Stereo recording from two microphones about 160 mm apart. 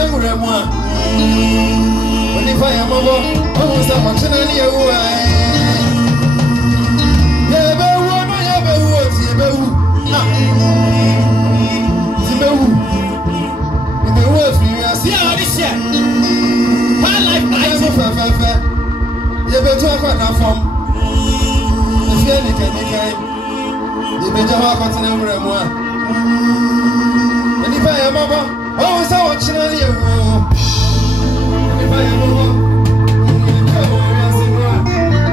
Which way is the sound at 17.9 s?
70° right (ahead or behind).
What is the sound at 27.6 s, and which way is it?
Speech, 70° right (ahead or behind).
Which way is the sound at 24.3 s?
65° right (ahead or behind).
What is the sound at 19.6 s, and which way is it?
Music, 75° right (ahead or behind).